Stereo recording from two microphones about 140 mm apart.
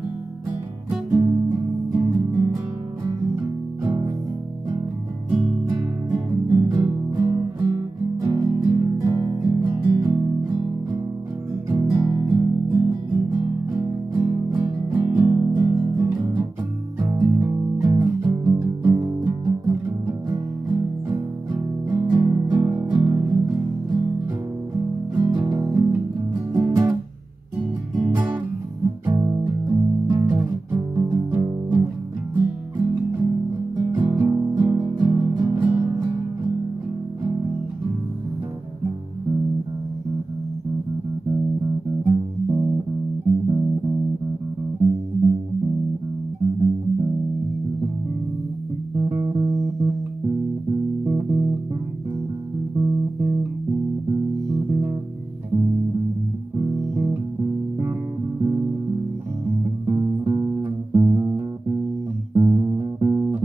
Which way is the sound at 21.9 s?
25° right (ahead or behind).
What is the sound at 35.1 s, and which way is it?
Music, 30° right (ahead or behind).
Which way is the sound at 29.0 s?
25° right (ahead or behind).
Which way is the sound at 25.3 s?
25° right (ahead or behind).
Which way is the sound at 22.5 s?
20° right (ahead or behind).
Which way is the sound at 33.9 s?
20° right (ahead or behind).